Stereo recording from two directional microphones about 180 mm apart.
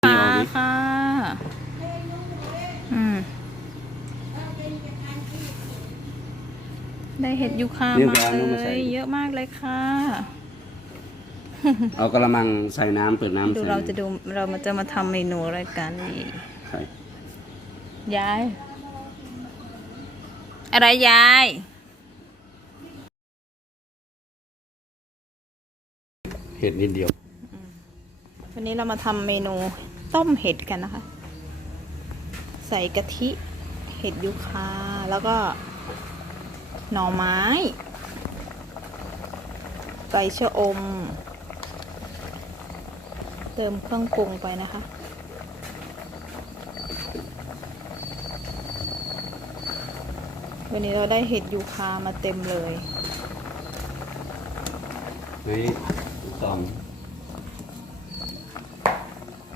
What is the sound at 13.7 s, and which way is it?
Speech, 5° left (ahead or behind).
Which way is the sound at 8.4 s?
5° right (ahead or behind).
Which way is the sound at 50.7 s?
25° right (ahead or behind).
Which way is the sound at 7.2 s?
10° left (ahead or behind).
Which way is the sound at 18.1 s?
5° right (ahead or behind).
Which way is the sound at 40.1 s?
20° right (ahead or behind).